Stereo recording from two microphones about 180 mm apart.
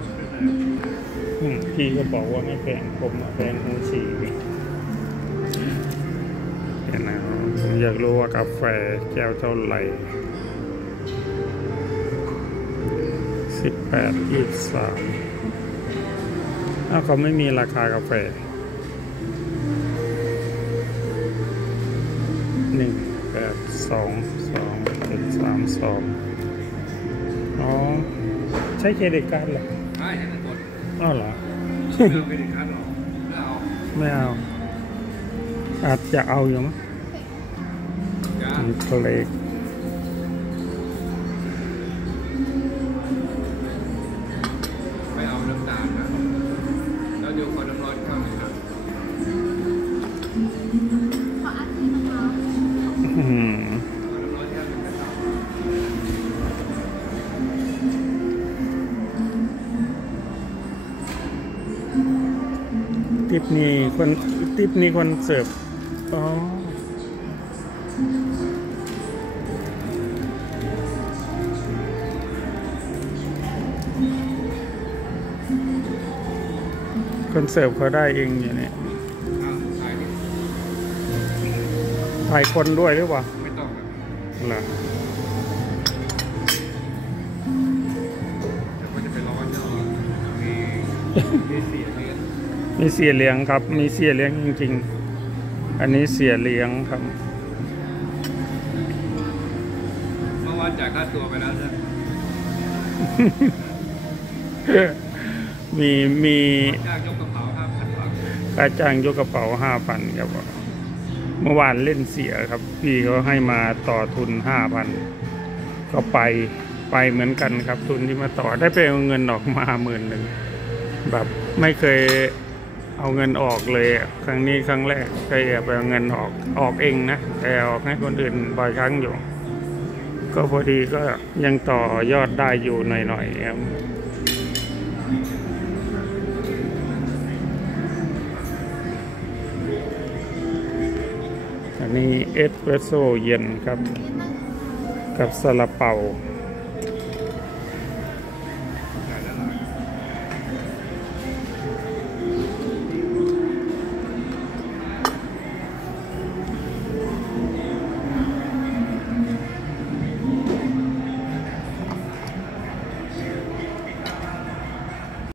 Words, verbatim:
พี่ก็บอกว่าไม่แปลงผมแปลงหูฉี่เห็นนะผมอยากรู้ว่ากาแฟแก้วเท่าไหร่สิบแปดยี่สิบสามอ้าวเขาไม่มีราคากาแฟหนึ่งแปดสองสองเจ็ดสามสองอ๋อใช้เครดิตการ์ดเหรอใช่ใช้เงินสดอ้าวเหรอไม่เอาเครดิตการ์ดหรอไม่เอาไม่เอาอาจจะเอาอยู่มั้งทะเลไม่เอาน้ำตาลนะแล้วเดี๋ยวขอน้ำร้อนเข้าหน่อยครับขออัดที่มะพร้าวอืมทิปนี่คนทิปนี่คนเสิร์ฟอ๋อคนเสิร์ฟเขาได้เองอยู่เนี่ยถ่ายคนด้วยหรือเปล่าไม่ต้องเหรอเดี๋ยวก็จะไปรอเจ้ามีมีเสียเลี้ยงมีเสียเลี้ยงครับมีเสียเลี้ยงจริงๆอันนี้เสียเลี้ยงครับเมื่อวานจ่ายค่าตัวไปแล้วใช่มีมีจ้างยกกระเป๋าห้าพันค่าจ้างยกกระเป๋าห้าพันครับเมื่อวานเล่นเสียครับพี่เขาให้มาต่อทุนห้าพันก็ไปไปเหมือนกันครับทุนที่มาต่อได้ไปเอาเงินออกมาหมื่นหนึ่งแบบไม่เคยเอาเงินออกเลยครั้งนี้ครั้งแรกเคยไปเอาเงินออกออกเองนะแต่ออกให้คนอื่นบ่อยครั้งอยู่ก็พอดีก็ยังต่อยอดได้อยู่หน่อยๆครับอันนี้เอสเปรสโซ่เย็นครับกับซาลาเปา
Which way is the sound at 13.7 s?
55° left (ahead or behind).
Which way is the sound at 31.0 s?
50° left (ahead or behind).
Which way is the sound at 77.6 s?
5° left (ahead or behind).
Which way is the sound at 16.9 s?
55° left (ahead or behind).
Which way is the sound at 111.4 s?
Centre (ahead or behind).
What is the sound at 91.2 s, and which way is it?
Music, 30° left (ahead or behind).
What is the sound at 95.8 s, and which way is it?
Speech, centre (ahead or behind).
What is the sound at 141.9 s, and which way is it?
Speech, 15° left (ahead or behind).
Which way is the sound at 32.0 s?
20° left (ahead or behind).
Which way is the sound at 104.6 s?
Centre (ahead or behind).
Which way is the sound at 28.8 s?
55° left (ahead or behind).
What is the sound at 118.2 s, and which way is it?
Speech, 5° left (ahead or behind).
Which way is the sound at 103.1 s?
5° left (ahead or behind).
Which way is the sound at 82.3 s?
20° left (ahead or behind).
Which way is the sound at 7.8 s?
60° left (ahead or behind).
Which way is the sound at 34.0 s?
10° left (ahead or behind).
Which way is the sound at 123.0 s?
5° left (ahead or behind).